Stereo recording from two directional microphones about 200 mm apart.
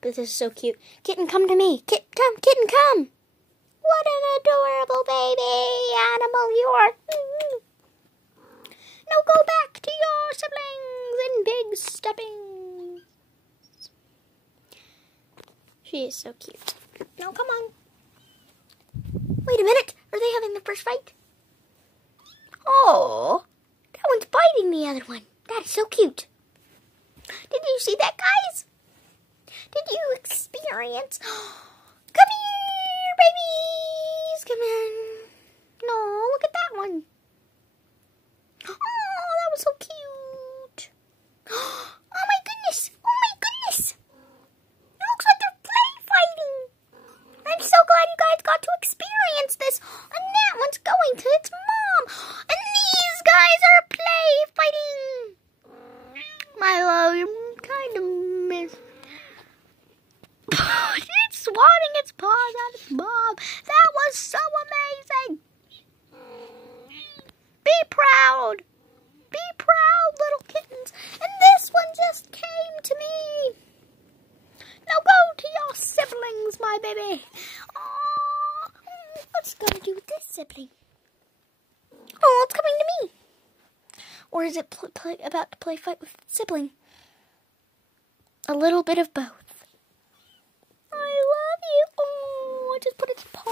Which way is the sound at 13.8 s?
Centre (ahead or behind).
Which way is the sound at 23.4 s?
5° right (ahead or behind).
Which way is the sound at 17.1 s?
35° left (ahead or behind).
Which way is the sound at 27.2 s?
10° right (ahead or behind).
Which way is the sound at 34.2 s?
5° left (ahead or behind).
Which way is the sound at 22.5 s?
5° right (ahead or behind).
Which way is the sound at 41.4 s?
5° left (ahead or behind).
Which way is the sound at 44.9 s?
10° right (ahead or behind).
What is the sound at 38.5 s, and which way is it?
Wail, centre (ahead or behind).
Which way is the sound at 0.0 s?
5° left (ahead or behind).